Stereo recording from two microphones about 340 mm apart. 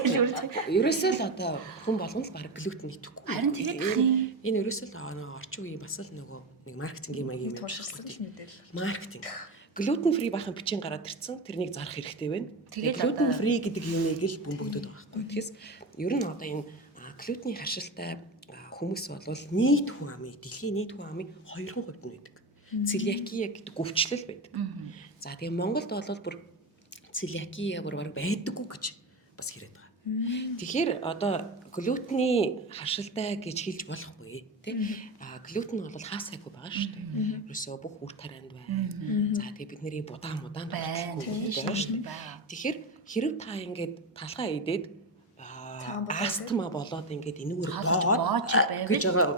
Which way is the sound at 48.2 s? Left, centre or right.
Right.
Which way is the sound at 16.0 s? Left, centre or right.
Left.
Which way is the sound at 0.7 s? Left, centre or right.
Left.